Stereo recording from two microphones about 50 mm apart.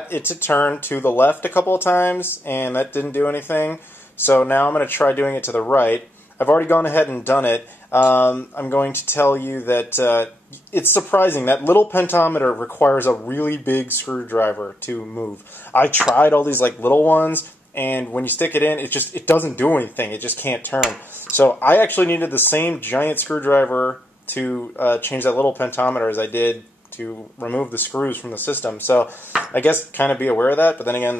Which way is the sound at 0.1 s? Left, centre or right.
Left.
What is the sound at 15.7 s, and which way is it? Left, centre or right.
Speech, left.